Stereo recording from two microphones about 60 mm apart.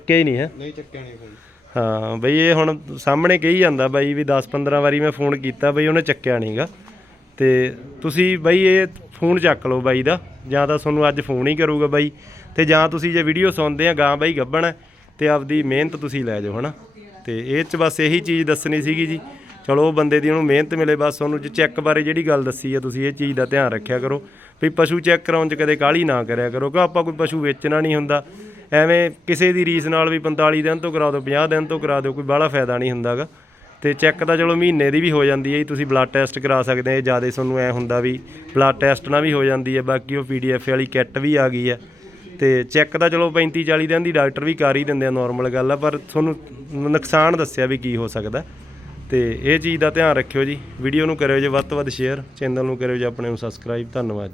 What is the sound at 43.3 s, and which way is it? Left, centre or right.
A man's voice, right.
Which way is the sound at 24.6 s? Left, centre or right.
Right.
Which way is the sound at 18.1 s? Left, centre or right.
Centre.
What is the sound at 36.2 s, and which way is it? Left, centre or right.
A man's voice, right.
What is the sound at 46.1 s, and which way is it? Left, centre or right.
A man's voice, right.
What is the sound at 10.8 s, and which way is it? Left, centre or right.
A man's voice, centre.